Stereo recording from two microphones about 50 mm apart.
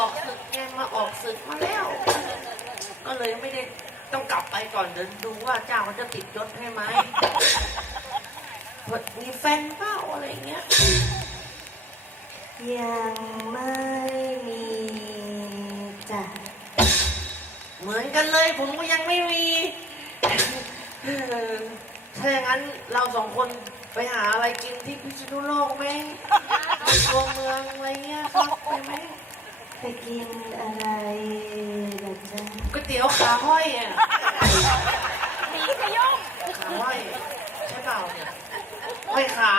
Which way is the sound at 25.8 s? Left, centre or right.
Left.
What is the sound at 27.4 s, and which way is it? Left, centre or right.
A woman's voice, left.